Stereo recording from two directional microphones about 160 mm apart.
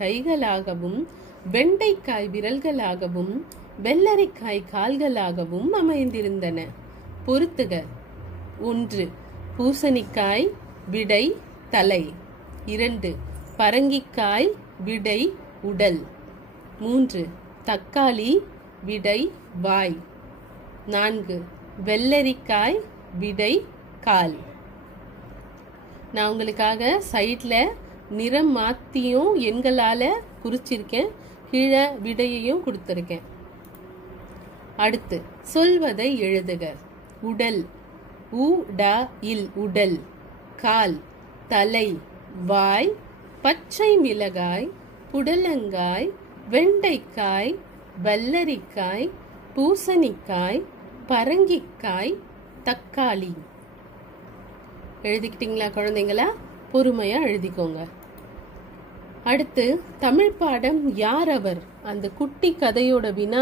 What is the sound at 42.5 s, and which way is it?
A woman's voice, 45° right (ahead or behind).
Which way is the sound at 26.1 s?
45° right (ahead or behind).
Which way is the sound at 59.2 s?
50° right (ahead or behind).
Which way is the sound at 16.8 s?
45° right (ahead or behind).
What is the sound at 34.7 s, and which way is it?
A woman's voice, 50° right (ahead or behind).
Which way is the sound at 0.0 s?
50° right (ahead or behind).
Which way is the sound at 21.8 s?
50° right (ahead or behind).